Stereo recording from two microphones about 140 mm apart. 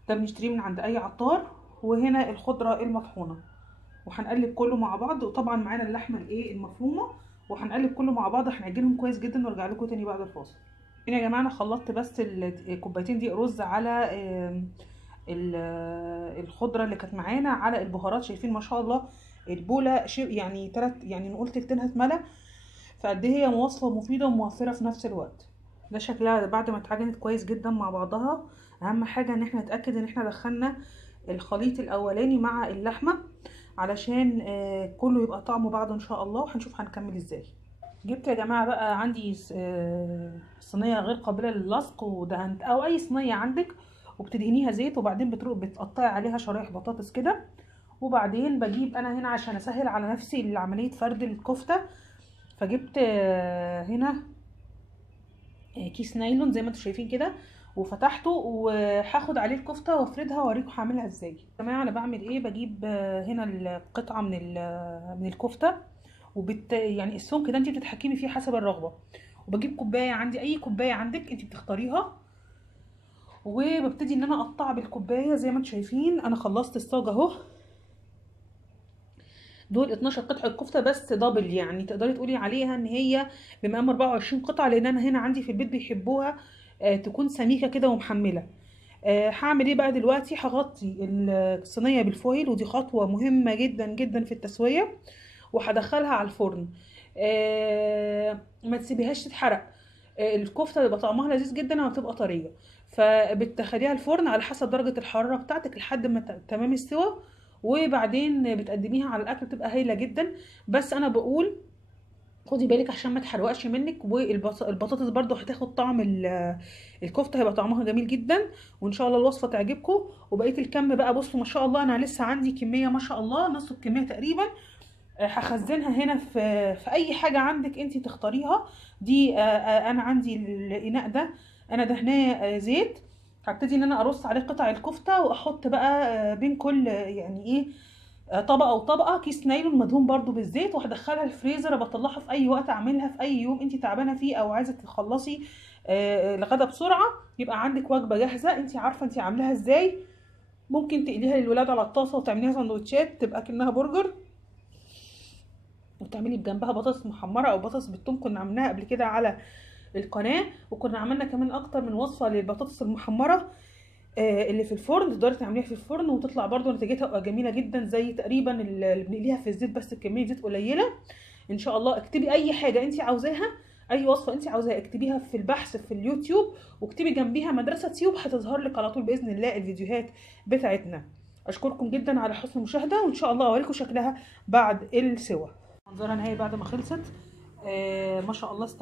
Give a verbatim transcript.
ده بنشتريه من عند اي عطار. وهنا الخضره المطحونه، وهنقلب كله مع بعض. وطبعا معانا اللحمه الايه المفرومه، وهنقلب كله مع بعض. هنعجنهم كويس جدا وارجع لكم تاني بعد الفاصل. هنا يا جماعه انا خلطت بس الكوبايتين دي رز على الخضره اللي كانت معانا على البهارات. شايفين ما شاء الله البوله يعني تلات يعني نقول تلتينها اتملى، فقد ايه هي مواصله ومفيده وموفره في نفس الوقت. ده شكلها بعد ما اتعجنت كويس جدا مع بعضها. اهم حاجه ان احنا نتاكد ان احنا دخلنا الخليط الاولاني مع اللحمه علشان آه كله يبقى طعمه بعضه ان شاء الله. وهنشوف هنكمل ازاي. جبت يا جماعه بقى عندي آه صينيه غير قابله للصق ودهنت او اي صينيه عندك، وبتدهنيها زيت، وبعدين بتروح بتقطعي عليها شرايح بطاطس كده. وبعدين بجيب انا هنا عشان اسهل على نفسي عمليه فرد الكفته، فجبت آه هنا آه كيس نايلون زي ما انتم شايفين كده، وفتحته وهاخد عليه الكفته وافردها واوريكم هعملها ازاي. يا جماعه انا بعمل ايه، بجيب هنا القطعه من من الكفته، وبت يعني السمك ده انت بتتحكمي فيه حسب الرغبه. وبجيب كوبايه عندي، اي كوبايه عندك انت بتختاريها، وببتدي ان انا اقطع بالكوبايه زي ما انتم شايفين. انا خلصت الصاج اهو، دول اتناشر قطعه كفته بس دبل، يعني تقدري تقولي عليها ان هي بمقام اربعة وعشرين قطعه، لان انا هنا عندي في البيت بيحبوها آه تكون سميكه كده ومحمله. آه هعمل ايه بقى دلوقتي، هغطي الصينيه بالفويل، ودي خطوه مهمه جدا جدا في التسويه، وهدخلها على الفرن. آه ما تسيبيهاش تتحرق، آه الكفته بيبقى طعمها لذيذ جدا لما بتبقى طريه، فبتدخليها الفرن على حسب درجه الحراره بتاعتك لحد ما تمام السوا، وبعدين بتقدميها على الاكل بتبقى هايله جدا. بس انا بقول خدي بالك عشان ما تحرقش منك، والبطاطس برده هتاخد طعم الكفته، هيبقى طعمها جميل جدا، وان شاء الله الوصفه تعجبكم. وبقيه الكم بقى بصوا ما شاء الله انا لسه عندي كميه ما شاء الله نص الكميه تقريبا، هخزنها هنا في في اي حاجه عندك انت تختاريها. دي انا عندي الاناء ده انا دهناه زيت، هبتدي ان انا ارص عليه قطع الكفته، واحط بقى بين كل يعني ايه طبقه وطبقه كيس نايلون مدهون برده بالزيت، وهدخلها الفريزر. بطلعها في اي وقت، اعملها في اي يوم انت تعبانه فيه او عايزه تخلصي الغدا بسرعه، يبقى عندك وجبه جاهزه انت عارفه انت عاملاها ازاي. ممكن تقليها للولاد على الطاسه وتعمليها سندوتشات تبقى كأنها برجر، وتعملي بجنبها بطاطس محمره او بطاطس بالثوم. كنا عملناها قبل كده على القناه، وكنا عملنا كمان اكتر من وصفه للبطاطس المحمره اللي في الفرن، تقدري تعمليها في الفرن وتطلع برده نتيجتها جميله جدا، زي تقريبا اللي بنقليها في الزيت بس بكميه زيت قليله ان شاء الله. اكتبي اي حاجه انت عاوزاها، اي وصفه انت عاوزاها اكتبيها في البحث في اليوتيوب، واكتبي جنبيها مدرسه تيوب، هتظهر لك على طول باذن الله الفيديوهات بتاعتنا. اشكركم جدا على حسن المشاهده، وان شاء الله اوريكم شكلها بعد السوا. منظرها نهائي بعد ما خلصت آه ما شاء الله.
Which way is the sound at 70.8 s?
10° left (ahead or behind).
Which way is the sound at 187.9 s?
15° right (ahead or behind).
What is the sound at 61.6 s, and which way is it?
A woman's voice, 5° right (ahead or behind).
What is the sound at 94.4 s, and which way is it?
Speech, 5° left (ahead or behind).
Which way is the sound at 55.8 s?
5° left (ahead or behind).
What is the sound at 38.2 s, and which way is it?
Speech, centre (ahead or behind).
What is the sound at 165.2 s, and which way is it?
A woman's voice, 10° left (ahead or behind).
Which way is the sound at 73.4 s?
5° left (ahead or behind).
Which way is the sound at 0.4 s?
5° left (ahead or behind).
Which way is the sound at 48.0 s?
15° left (ahead or behind).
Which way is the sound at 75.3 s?
15° left (ahead or behind).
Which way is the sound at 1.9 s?
15° left (ahead or behind).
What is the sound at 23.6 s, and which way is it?
Speech, 5° right (ahead or behind).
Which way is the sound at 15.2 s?
5° left (ahead or behind).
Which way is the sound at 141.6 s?
5° right (ahead or behind).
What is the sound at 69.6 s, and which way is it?
A woman's voice, 5° left (ahead or behind).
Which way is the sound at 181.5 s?
5° right (ahead or behind).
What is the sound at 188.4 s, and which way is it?
A woman's voice, centre (ahead or behind).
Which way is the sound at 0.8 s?
15° right (ahead or behind).